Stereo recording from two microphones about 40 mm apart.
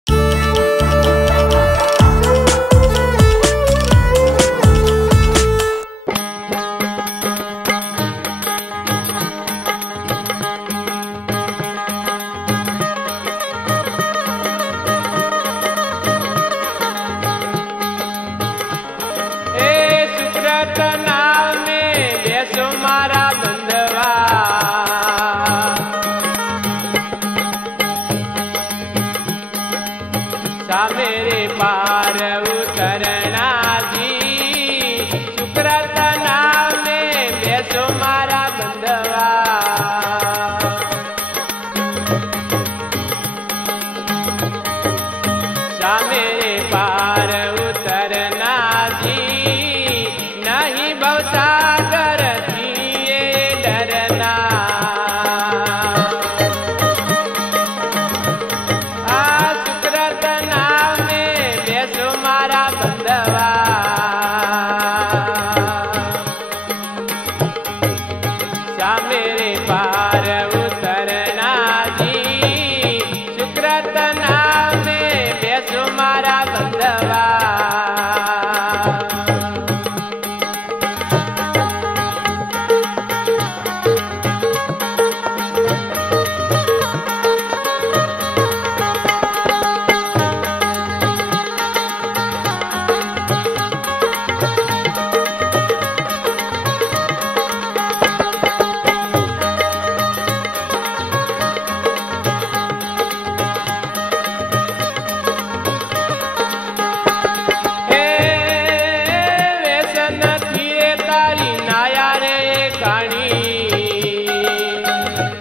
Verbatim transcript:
मेरे पार उतरना जी सुकृत नाम में बेसो मारा बंधवा सा मेरे पार उतरना जी नहीं भवसागर थी ये डरना मेरे पार उतरना जी सुकृत नाम में बेसो मारा बंधवा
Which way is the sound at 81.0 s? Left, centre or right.
Right.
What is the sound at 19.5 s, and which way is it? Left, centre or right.
Music, right.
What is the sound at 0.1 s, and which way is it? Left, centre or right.
Music, centre.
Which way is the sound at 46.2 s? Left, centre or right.
Right.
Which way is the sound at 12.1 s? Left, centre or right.
Right.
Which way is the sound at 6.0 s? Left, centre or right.
Right.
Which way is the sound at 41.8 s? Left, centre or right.
Right.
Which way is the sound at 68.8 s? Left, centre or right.
Right.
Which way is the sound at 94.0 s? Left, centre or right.
Right.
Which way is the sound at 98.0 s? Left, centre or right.
Right.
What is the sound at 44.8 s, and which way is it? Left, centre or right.
Music, right.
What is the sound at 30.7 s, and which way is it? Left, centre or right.
Music, right.